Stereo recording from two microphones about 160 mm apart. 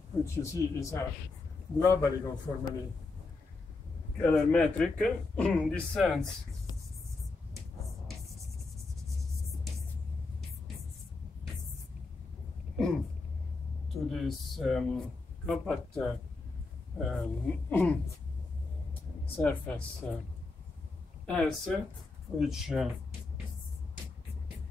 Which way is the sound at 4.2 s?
10° left (ahead or behind).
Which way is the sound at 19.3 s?
10° left (ahead or behind).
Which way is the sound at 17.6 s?
5° left (ahead or behind).